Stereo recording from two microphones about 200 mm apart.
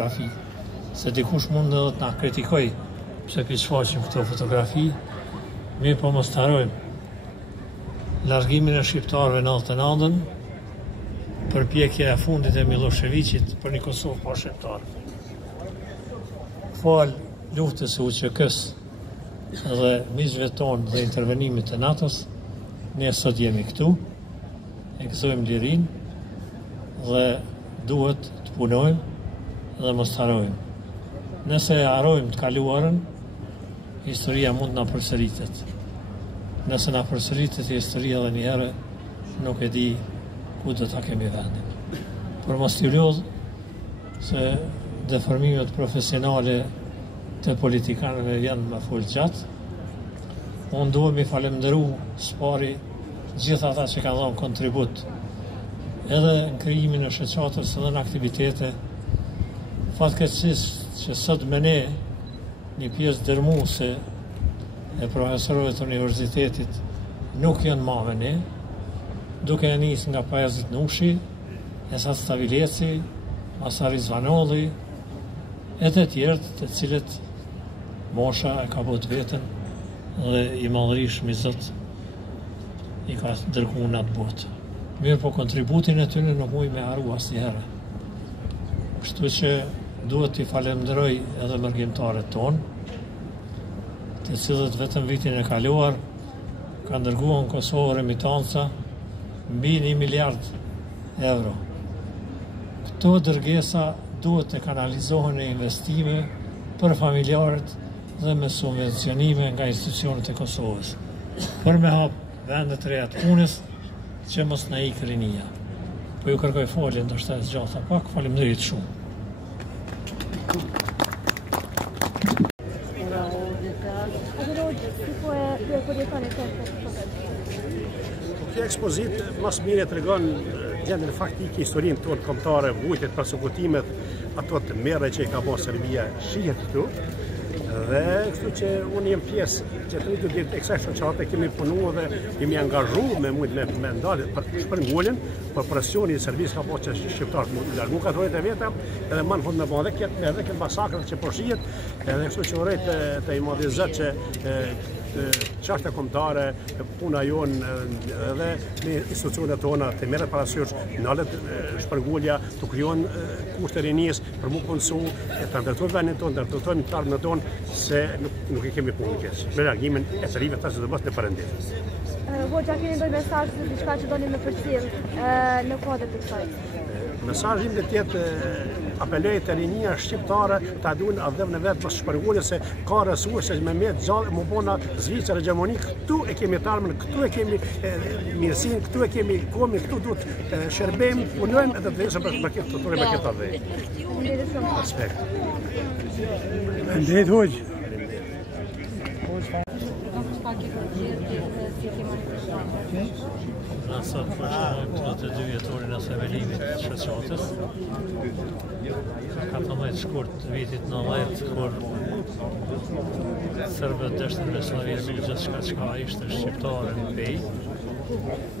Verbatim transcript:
fotografii. Serdecuș mund na krytykoj przepisłością këto fotografi, mirë po mos të harojmë largimin e shqiptarëve natë e natën, përpjekja e fundit e Miloševićit për një Kosovë pa shqiptarë. Fal luftës së U Q K-s dhe miqve tonë dhe intervenimit të NATO-s, ne sot jemi këtu, e gëzojmë lirinë dhe duhet të punojmë dhe mos të harojmë. Nëse harojmë të kaluarën, historia mund na përsëritet. Nëse na përsëritet historia dhe një herë, nuk e di ku do ta kemi vendin. Por mos t'i lodh se deformimet profesionale të politikanëve janë më fol gjatë. Unë duhem i falenderu spari gjithë ata që kanë dhënë kontribut edhe në krijimin e shoqatës edhe në aktivitete. Fatkeqësisht që sot me ne një pjesë dërmuese e profesorëve të universitetit nuk janë ma me ne, duke e nis nga Pajazit Nushi, Esat Stavileci, Masari Zvanolli, e të tjerët të cilët mosha e ka bot vetën dhe i madhërishëm i Zot i ka dërgu në atë botë. Mirë po kontributin e tyre nuk muj me haru asnjëherë. Kështu që duhet t'i falenderoj edhe mërgjimtarët tonë, të cilët vetëm vitin e kaluar kanë dërguar në Kosovë remitanca mbi një miliard euro. Këto dërgesa duhet të kanalizohen në investime për familjarët dhe me subvencionime nga institucionet e Kosovës, për me hap vendet reja të punës që mos na ikë rinia. Po ju kërkoj falje, ndoshta e zgjata pak, faleminderit shumë. Kjo ekspozit mas mire të regon gjendjen faktike historinë tonë kombëtare, vujtjet, persekutimet, ato të merre që i ka bërë Serbia shihet këtu. Dhe kështu që unë jem pjesë që të rritu gjithë e kësaj shoqate kemi punu dhe kemi angazhu me mujt me, me ndalë për shpërngulin, për presjoni i Serbisë ka bërë që shqiptarët mund të largu katërorit e veta, edhe më në fund me bërë dhe këtë edhe këtë masakrët që përshijet, edhe kështu që urejt të, të i modizet që e, çështja kombëtare, puna jonë edhe në institucionet tona të merret parasysh nalet shpërngulja, të krijon kushte rinis për mu punësu, e të ndërtojmë vendin tonë, të ndërtojmë tarmën tonë se nuk, nuk i kemi punë keq. Me largimin e serive tash do të bëhet në parendim. Hoxha, keni ndonjë mesazh se diçka që doni me përcjell në kuadër të kësaj? Mesazhi im do të jetë apeloj të rinia shqiptare ta duan adhëm në vetë për shpërngulje se ka resurse me me gjallë më bona Zvicër hegemonik, këtu e kemi tarmën, këtu e kemi mirësinë, këtu e kemi komin, këtu duhet shërbejmë, punojmë edhe të vëzhgojmë për për këtë tutor me këtë adhë. Respekt. Faleminderit Hoxh. Nësot përshojmë të të dy vjetorin e themelimit të shoqatës. Ka të mëjtë shkurt të vitit nëntëdhjetë, kur Serbët dështën me slavizmu gjithë shka qka ishte shqiptare në pej.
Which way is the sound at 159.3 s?
15° right (ahead or behind).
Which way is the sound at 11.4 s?
40° left (ahead or behind).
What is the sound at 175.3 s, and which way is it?
Boat, centre (ahead or behind).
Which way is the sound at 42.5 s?
20° right (ahead or behind).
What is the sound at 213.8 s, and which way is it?
Speech, centre (ahead or behind).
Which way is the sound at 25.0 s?
20° right (ahead or behind).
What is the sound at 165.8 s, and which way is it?
Speech, 5° right (ahead or behind).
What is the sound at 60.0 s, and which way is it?
A man's voice, 25° right (ahead or behind).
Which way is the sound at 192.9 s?
50° left (ahead or behind).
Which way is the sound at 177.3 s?
5° right (ahead or behind).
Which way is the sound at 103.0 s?
25° right (ahead or behind).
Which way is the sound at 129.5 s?
5° right (ahead or behind).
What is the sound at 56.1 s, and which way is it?
A man's voice, 25° right (ahead or behind).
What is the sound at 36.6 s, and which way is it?
Speech, 25° right (ahead or behind).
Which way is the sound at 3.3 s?
Centre (ahead or behind).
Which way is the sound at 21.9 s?
20° right (ahead or behind).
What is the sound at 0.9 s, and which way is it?
A man's voice, 20° right (ahead or behind).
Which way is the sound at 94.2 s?
25° right (ahead or behind).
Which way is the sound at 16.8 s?
20° right (ahead or behind).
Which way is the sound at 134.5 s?
5° right (ahead or behind).